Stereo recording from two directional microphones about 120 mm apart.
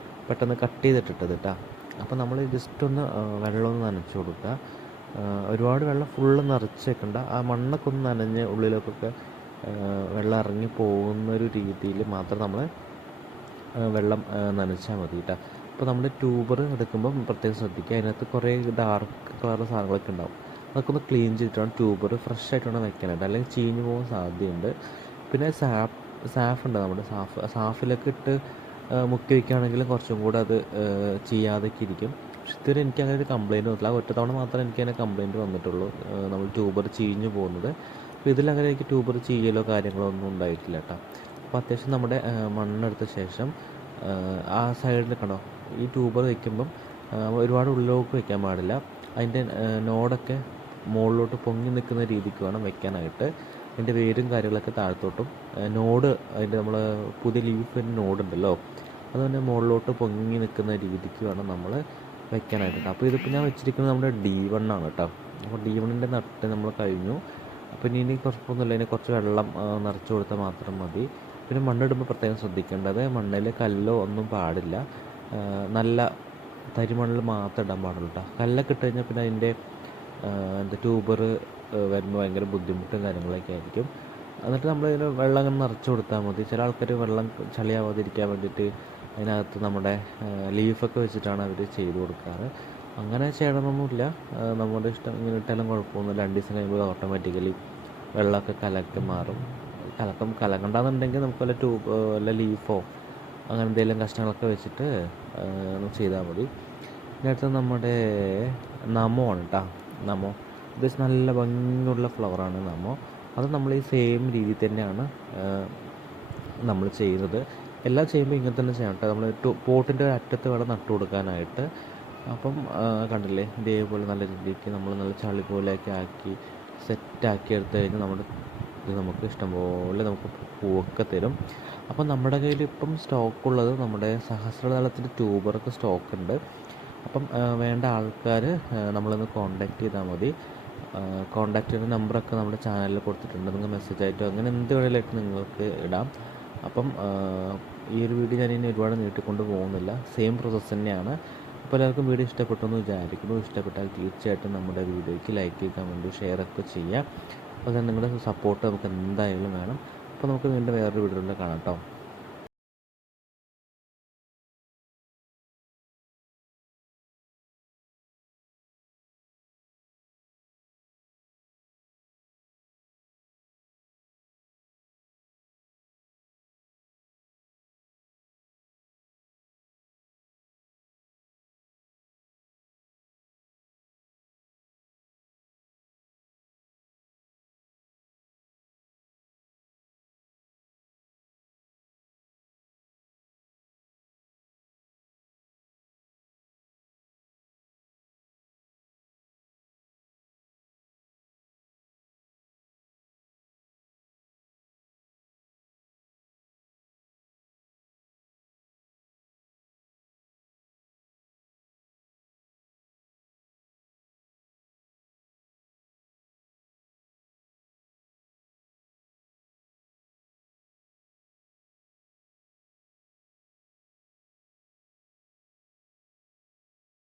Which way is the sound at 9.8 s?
35° right (ahead or behind).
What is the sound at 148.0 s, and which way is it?
Speech, 35° right (ahead or behind).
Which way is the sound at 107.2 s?
35° right (ahead or behind).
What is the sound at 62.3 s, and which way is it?
Speech, 35° right (ahead or behind).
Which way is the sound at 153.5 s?
40° right (ahead or behind).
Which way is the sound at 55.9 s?
30° right (ahead or behind).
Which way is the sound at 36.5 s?
35° right (ahead or behind).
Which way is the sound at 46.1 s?
30° right (ahead or behind).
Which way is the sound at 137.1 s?
35° right (ahead or behind).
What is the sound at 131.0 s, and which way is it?
Speech, 35° right (ahead or behind).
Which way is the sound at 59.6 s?
35° right (ahead or behind).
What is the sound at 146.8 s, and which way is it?
Mantra, 30° right (ahead or behind).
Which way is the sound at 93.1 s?
35° right (ahead or behind).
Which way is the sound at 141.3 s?
35° right (ahead or behind).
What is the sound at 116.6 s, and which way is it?
Speech, 30° right (ahead or behind).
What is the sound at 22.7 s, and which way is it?
Speech, 35° right (ahead or behind).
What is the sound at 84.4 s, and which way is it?
A man's voice, 30° right (ahead or behind).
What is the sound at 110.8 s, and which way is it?
Speech, 25° right (ahead or behind).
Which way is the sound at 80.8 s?
30° right (ahead or behind).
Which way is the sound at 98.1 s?
35° right (ahead or behind).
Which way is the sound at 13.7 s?
35° right (ahead or behind).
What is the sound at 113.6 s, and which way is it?
Speech, 30° right (ahead or behind).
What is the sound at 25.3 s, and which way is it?
Speech, 35° right (ahead or behind).